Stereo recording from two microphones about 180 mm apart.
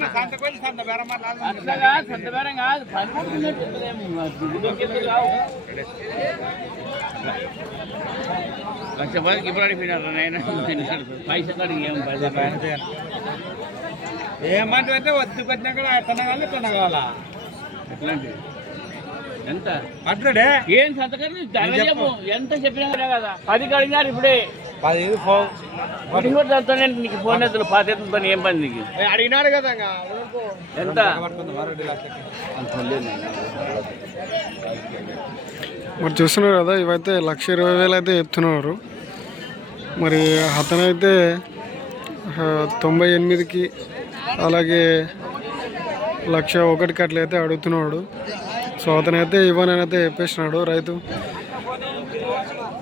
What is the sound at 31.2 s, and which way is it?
A man's voice, 25° right (ahead or behind).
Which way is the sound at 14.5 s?
70° right (ahead or behind).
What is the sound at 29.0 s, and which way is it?
A man's voice, 65° right (ahead or behind).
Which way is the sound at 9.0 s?
80° right.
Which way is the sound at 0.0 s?
50° right (ahead or behind).